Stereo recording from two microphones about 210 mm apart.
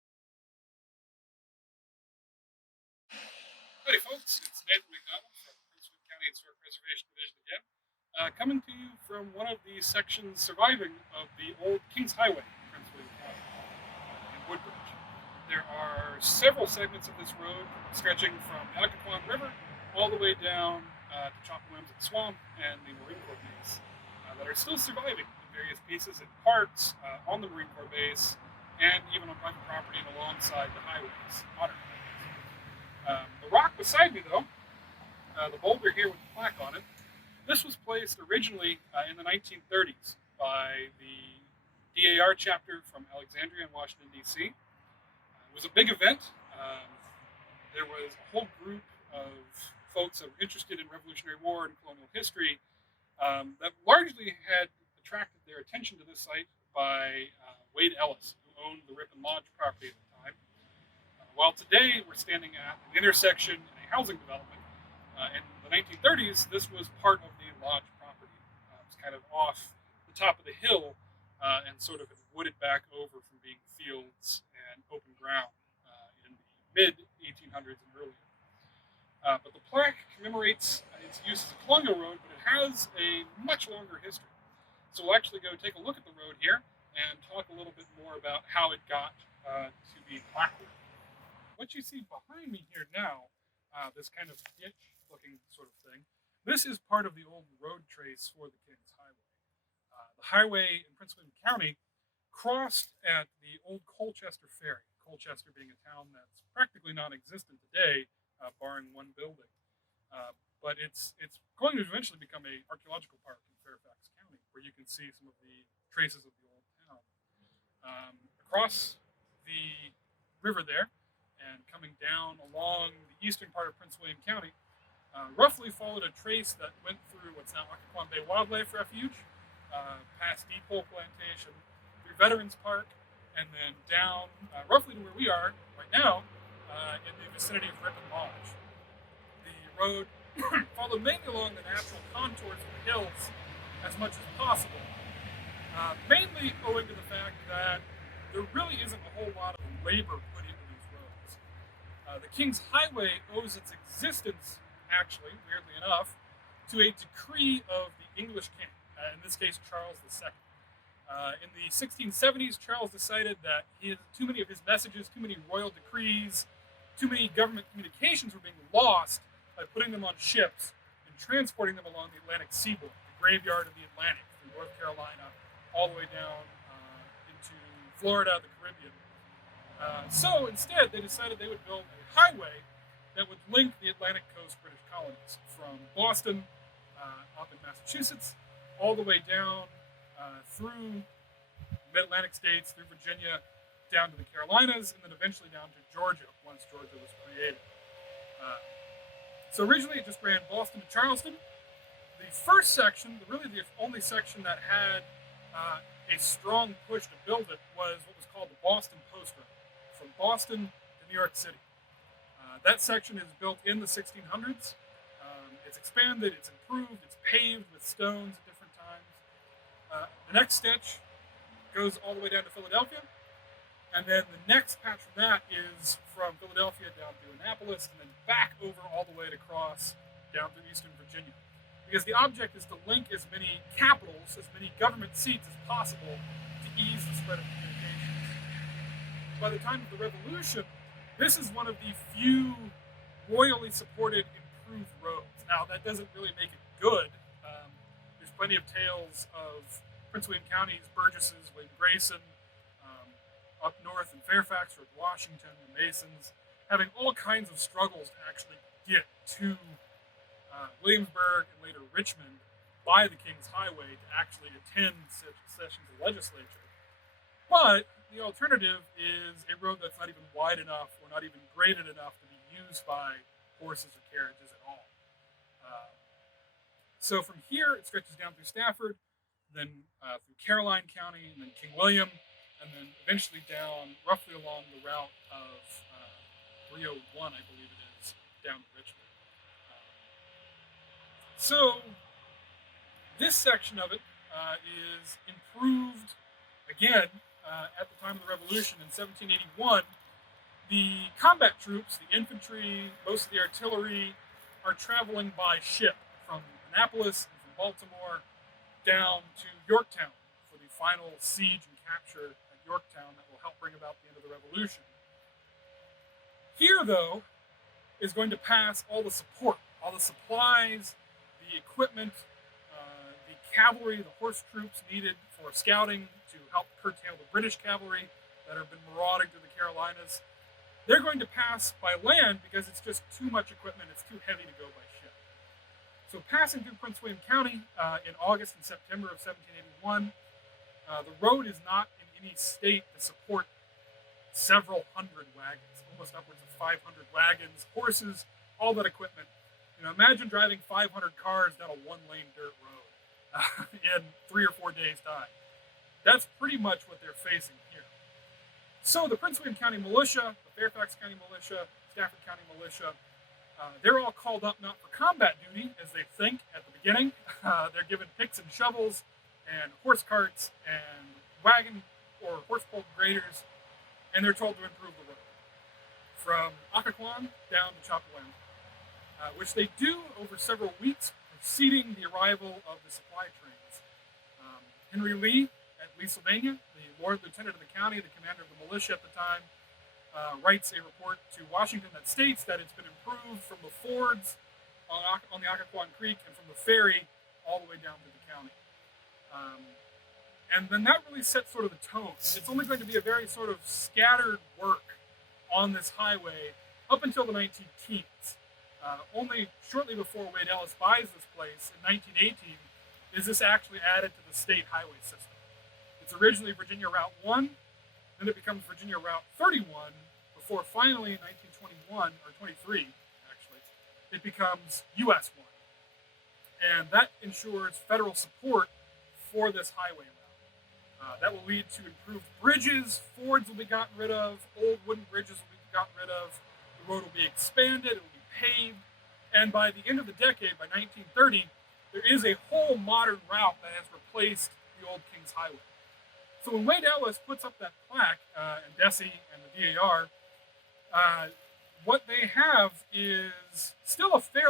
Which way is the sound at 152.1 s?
10° left (ahead or behind).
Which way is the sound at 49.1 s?
5° right (ahead or behind).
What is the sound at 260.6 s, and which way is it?
A man's voice, 10° left (ahead or behind).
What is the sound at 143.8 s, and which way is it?
Speech, 10° left (ahead or behind).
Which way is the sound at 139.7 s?
10° left (ahead or behind).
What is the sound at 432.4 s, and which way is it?
A man's voice, 10° left (ahead or behind).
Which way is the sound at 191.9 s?
10° left (ahead or behind).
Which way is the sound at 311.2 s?
10° left (ahead or behind).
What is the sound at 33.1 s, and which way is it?
Speech, 5° right (ahead or behind).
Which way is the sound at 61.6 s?
5° right (ahead or behind).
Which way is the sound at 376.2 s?
10° left (ahead or behind).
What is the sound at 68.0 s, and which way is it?
Vehicle, 5° right (ahead or behind).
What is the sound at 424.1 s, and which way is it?
Speech, 10° left (ahead or behind).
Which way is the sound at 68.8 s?
5° right (ahead or behind).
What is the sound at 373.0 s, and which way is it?
Speech, 10° left (ahead or behind).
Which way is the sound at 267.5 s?
10° left (ahead or behind).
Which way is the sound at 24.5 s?
5° right (ahead or behind).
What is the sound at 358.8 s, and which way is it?
A man's voice, 10° left (ahead or behind).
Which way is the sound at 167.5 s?
10° left (ahead or behind).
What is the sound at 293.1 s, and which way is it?
A man's voice, 10° left (ahead or behind).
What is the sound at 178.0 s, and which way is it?
Speech, 10° left (ahead or behind).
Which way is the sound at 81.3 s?
5° right (ahead or behind).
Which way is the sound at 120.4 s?
10° left (ahead or behind).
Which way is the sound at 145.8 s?
10° left (ahead or behind).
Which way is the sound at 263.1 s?
10° left (ahead or behind).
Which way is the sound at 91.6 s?
10° left (ahead or behind).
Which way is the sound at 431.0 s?
10° left (ahead or behind).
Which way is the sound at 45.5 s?
5° right (ahead or behind).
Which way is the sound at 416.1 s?
10° left (ahead or behind).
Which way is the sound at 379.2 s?
10° left (ahead or behind).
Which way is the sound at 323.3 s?
10° left (ahead or behind).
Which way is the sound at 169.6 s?
10° left (ahead or behind).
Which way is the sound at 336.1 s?
10° left (ahead or behind).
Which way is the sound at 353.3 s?
10° left (ahead or behind).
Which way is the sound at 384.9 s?
10° left (ahead or behind).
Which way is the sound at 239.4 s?
10° left (ahead or behind).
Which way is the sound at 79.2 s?
5° right (ahead or behind).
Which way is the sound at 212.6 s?
10° left (ahead or behind).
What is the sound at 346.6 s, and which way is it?
Speech, 10° left (ahead or behind).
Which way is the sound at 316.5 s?
10° left (ahead or behind).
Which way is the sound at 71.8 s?
5° right (ahead or behind).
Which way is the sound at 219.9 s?
10° left (ahead or behind).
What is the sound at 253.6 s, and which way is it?
A man's voice, 10° left (ahead or behind).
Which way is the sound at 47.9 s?
5° right (ahead or behind).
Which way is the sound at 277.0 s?
10° left (ahead or behind).